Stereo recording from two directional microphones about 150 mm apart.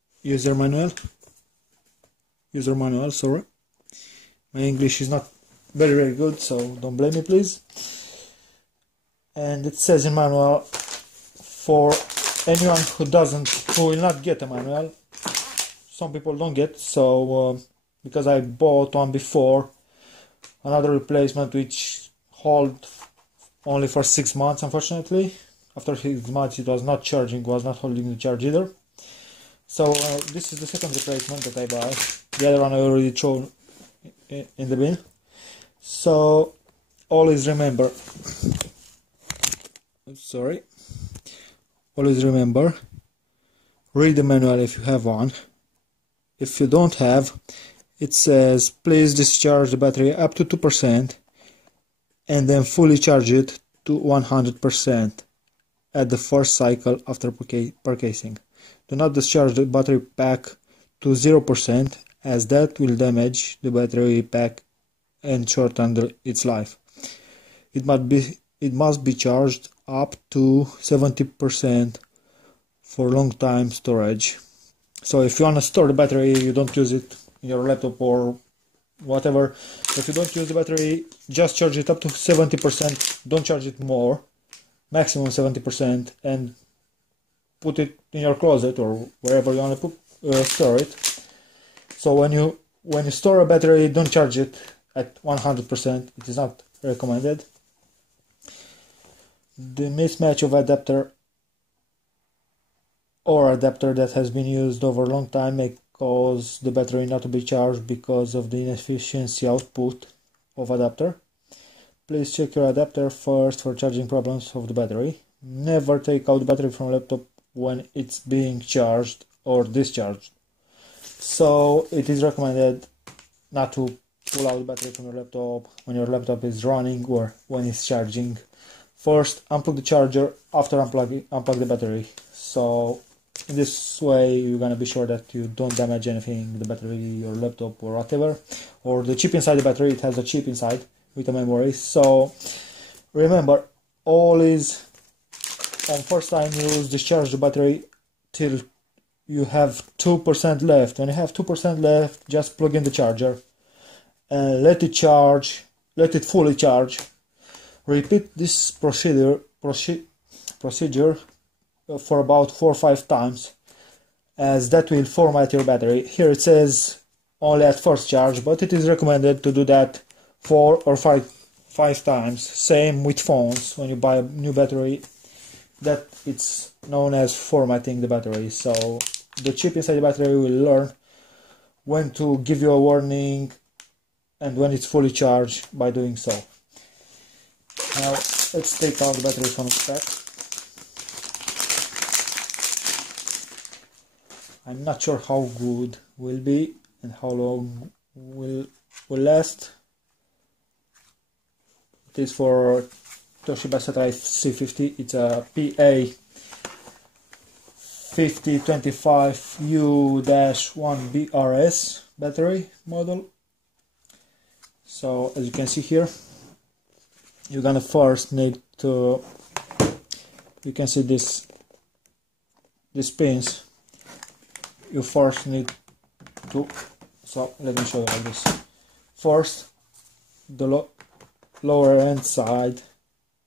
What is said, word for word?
user manual user manual sorry, my English is not very very good, so don't blame me please. And it says in manual, for anyone who doesn't who will not get a manual, some people don't get, so uh, because I bought one before, another replacement which hold only for six months. Unfortunately, after six months it was not charging, was not holding the charge either. So uh, this is the second replacement that I buy. The other one I already thrown in the bin. So always remember, sorry, always remember, read the manual if you have one. If you don't have, it says please discharge the battery up to two percent and then fully charge it to one hundred percent at the first cycle after parkasing. Do not discharge the battery pack to zero percent, as that will damage the battery pack and shorten its life. It must be it must be charged up to seventy percent for long time storage. So if you want to store the battery, you don't use it in your laptop or whatever, if you don't use the battery, just charge it up to seventy percent, don't charge it more, maximum seventy percent, and put it in your closet or wherever you want to put, uh, store it. So when you when you store a battery, don't charge it at one hundred percent, it is not recommended. The mismatch of adapter or adapter that has been used over a long time may cause the battery not to be charged because of the inefficiency output of adapter. Please check your adapter first for charging problems of the battery. Never take out the battery from laptop when it's being charged or discharged. So it is recommended not to pull out the battery from your laptop when your laptop is running or when it's charging. First, unplug the charger, after unplug, unplug the battery. So in this way you're gonna be sure that you don't damage anything, the battery, your laptop or whatever, or the chip inside the battery. It has a chip inside with a memory. So remember, always on first time use, discharge the battery till you have two percent left. When you have two percent left, just plug in the charger and let it charge, let it fully charge. Repeat this procedure procedure for about four or five times, as that will format your battery. Here it says only at first charge, but it is recommended to do that four or five five times. Same with phones. When you buy a new battery, that it's known as formatting the battery. So the chip inside the battery will learn when to give you a warning and when it's fully charged by doing so. Now let's take out the battery from its pack. I'm not sure how good will be and how long will will last. It is for Toshiba Satellite C fifty. It's a P A fifty twenty-five U one B R S battery model. So as you can see here, you're gonna first need to, you can see this these pins, you first need to, so let me show you like this. First, the lo lower end side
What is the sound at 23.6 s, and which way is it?
Speech, 45° left (ahead or behind).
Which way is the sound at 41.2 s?
35° left (ahead or behind).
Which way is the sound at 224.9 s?
40° left (ahead or behind).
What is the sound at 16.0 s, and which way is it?
Speech, 45° left (ahead or behind).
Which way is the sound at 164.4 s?
30° left (ahead or behind).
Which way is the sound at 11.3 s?
40° left (ahead or behind).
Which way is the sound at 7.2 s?
45° left (ahead or behind).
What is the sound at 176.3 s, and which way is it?
Speech, 35° left (ahead or behind).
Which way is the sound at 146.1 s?
35° left (ahead or behind).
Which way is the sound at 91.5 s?
35° left (ahead or behind).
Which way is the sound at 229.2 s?
35° left (ahead or behind).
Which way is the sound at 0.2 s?
50° left (ahead or behind).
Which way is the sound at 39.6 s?
35° left (ahead or behind).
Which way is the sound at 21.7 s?
40° left (ahead or behind).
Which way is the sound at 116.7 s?
35° left (ahead or behind).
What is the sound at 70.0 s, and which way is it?
Speech, 30° left (ahead or behind).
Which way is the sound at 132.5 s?
45° left (ahead or behind).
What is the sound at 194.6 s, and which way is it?
Speech, 35° left (ahead or behind).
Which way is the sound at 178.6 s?
5° left (ahead or behind).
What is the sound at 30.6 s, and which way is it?
Speech, 35° left (ahead or behind).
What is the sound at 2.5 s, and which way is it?
Speech, 45° left (ahead or behind).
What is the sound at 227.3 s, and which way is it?
Speech, 40° left (ahead or behind).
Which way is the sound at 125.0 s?
30° left (ahead or behind).